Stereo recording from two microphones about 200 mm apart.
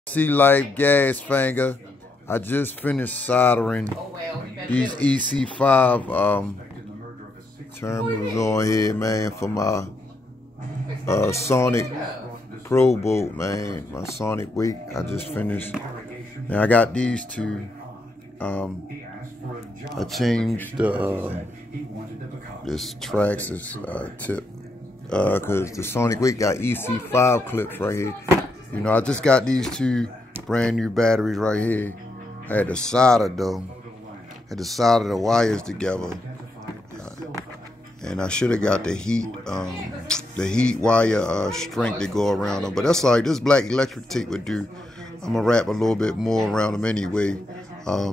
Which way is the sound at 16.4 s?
5° left (ahead or behind).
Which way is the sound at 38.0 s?
5° left (ahead or behind).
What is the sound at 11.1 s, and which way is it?
Speech, 15° left (ahead or behind).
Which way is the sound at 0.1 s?
10° left (ahead or behind).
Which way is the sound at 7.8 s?
15° left (ahead or behind).